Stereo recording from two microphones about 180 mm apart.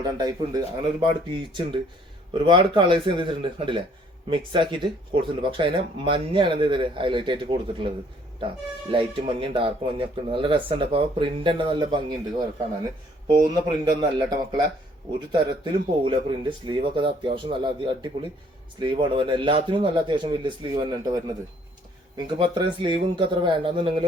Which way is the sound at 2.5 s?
25° right (ahead or behind).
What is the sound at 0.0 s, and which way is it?
Speech, 20° right (ahead or behind).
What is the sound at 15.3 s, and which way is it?
Speech, 25° right (ahead or behind).